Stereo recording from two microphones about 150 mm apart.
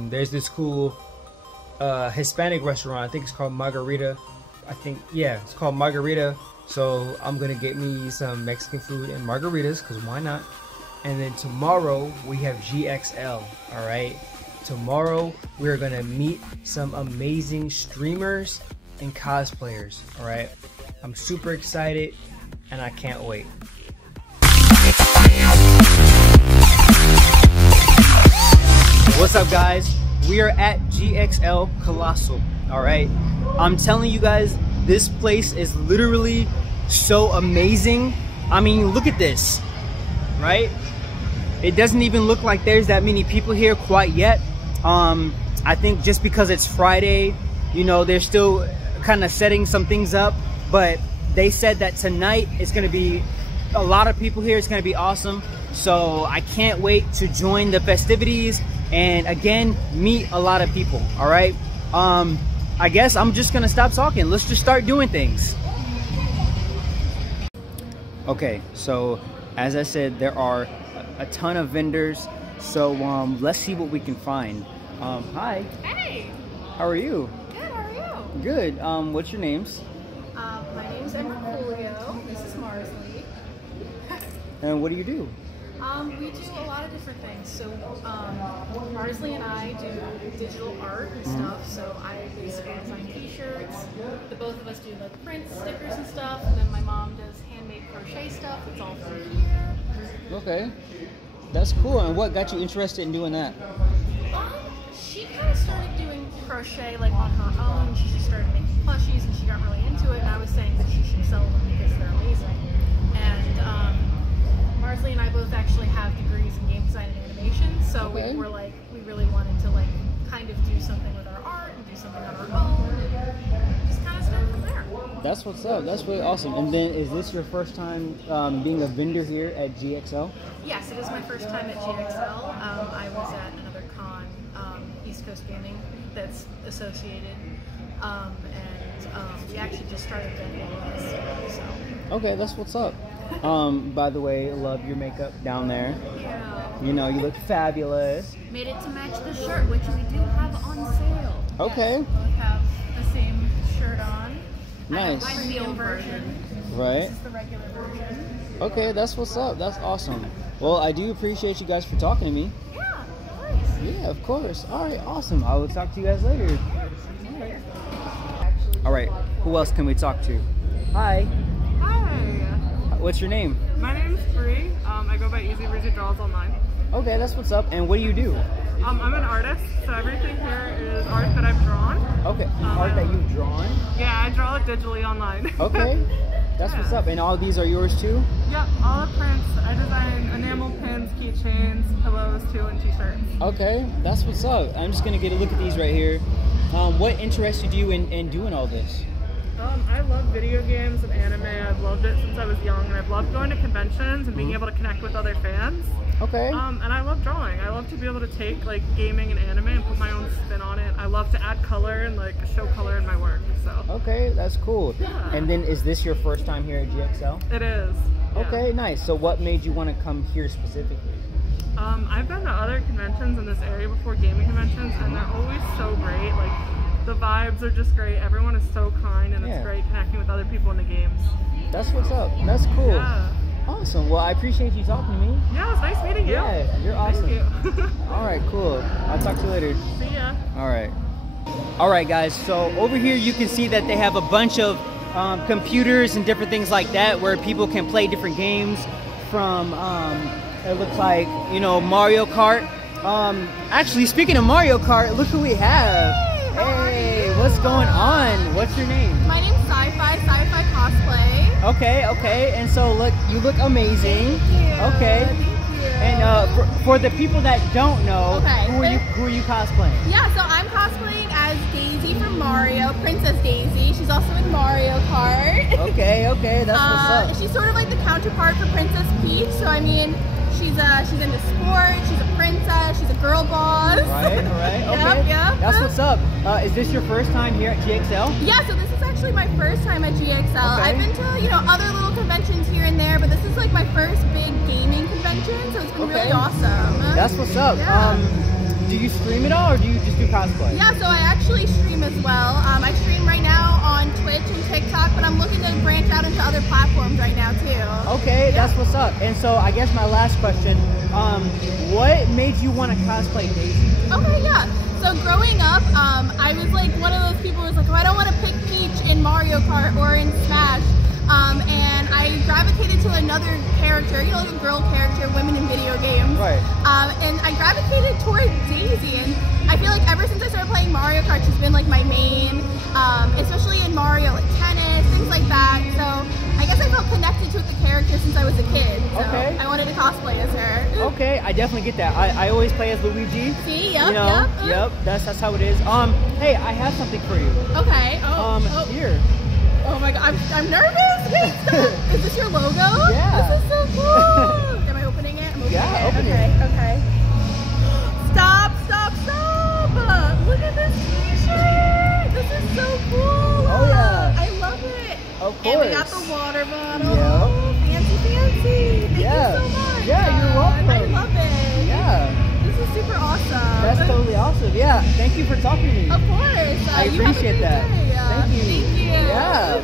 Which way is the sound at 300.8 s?
25° right (ahead or behind).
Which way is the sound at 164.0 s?
30° left (ahead or behind).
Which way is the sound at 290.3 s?
25° right (ahead or behind).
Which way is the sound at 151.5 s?
30° left (ahead or behind).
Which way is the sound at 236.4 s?
15° left (ahead or behind).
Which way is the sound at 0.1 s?
10° right (ahead or behind).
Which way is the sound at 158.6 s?
30° left (ahead or behind).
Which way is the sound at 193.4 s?
35° left (ahead or behind).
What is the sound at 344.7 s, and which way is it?
Speech, 10° left (ahead or behind).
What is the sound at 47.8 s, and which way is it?
Speech, 10° right (ahead or behind).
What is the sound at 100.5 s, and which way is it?
Speech, 30° left (ahead or behind).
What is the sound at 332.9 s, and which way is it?
Vehicle, 25° right (ahead or behind).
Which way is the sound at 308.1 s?
15° left (ahead or behind).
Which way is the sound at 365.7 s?
10° right (ahead or behind).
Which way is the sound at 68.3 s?
5° right (ahead or behind).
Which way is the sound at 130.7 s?
15° right (ahead or behind).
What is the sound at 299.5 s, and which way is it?
Speech, 15° left (ahead or behind).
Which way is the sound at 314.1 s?
25° right (ahead or behind).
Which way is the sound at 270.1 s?
25° right (ahead or behind).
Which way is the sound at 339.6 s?
25° right (ahead or behind).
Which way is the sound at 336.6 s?
25° right (ahead or behind).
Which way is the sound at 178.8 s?
15° right (ahead or behind).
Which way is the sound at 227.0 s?
10° right (ahead or behind).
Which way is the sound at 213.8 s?
20° left (ahead or behind).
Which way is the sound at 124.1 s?
15° right (ahead or behind).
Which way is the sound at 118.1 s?
40° left (ahead or behind).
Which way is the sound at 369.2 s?
20° left (ahead or behind).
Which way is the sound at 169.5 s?
5° right (ahead or behind).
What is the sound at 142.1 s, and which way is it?
Speech, 35° left (ahead or behind).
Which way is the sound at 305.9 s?
20° right (ahead or behind).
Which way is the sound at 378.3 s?
30° right (ahead or behind).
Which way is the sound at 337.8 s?
25° right (ahead or behind).